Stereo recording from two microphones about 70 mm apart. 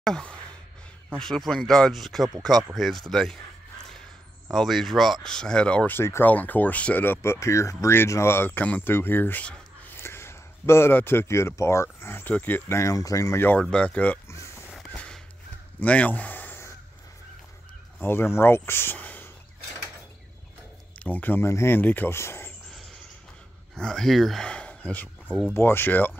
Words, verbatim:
I'll see if we can dodge a couple copperheads today. All these rocks. I had an R C crawling course set up up here, bridge and all that was coming through here. But I took it apart. I took it down, cleaned my yard back up. Now, all them rocks gonna come in handy because right here, this old washout,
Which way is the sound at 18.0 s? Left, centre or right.
Left.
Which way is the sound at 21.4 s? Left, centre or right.
Left.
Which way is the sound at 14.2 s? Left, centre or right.
Left.